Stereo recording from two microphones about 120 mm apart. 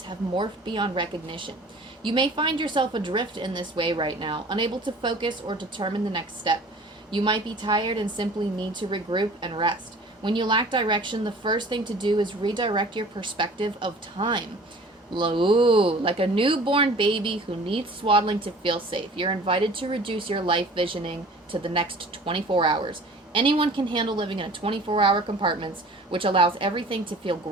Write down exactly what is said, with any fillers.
have morphed beyond recognition. You may find yourself adrift in this way right now, unable to focus or determine the next step. You might be tired and simply need to regroup and rest. When you lack direction, the first thing to do is redirect your perspective of time. Ooh, like a newborn baby who needs swaddling to feel safe. You're invited to reduce your life visioning to the next twenty-four hours. Anyone can handle living in a twenty-four hour compartments, which allows everything to feel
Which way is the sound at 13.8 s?
40° right (ahead or behind).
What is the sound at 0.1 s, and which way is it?
A woman's voice, 40° right (ahead or behind).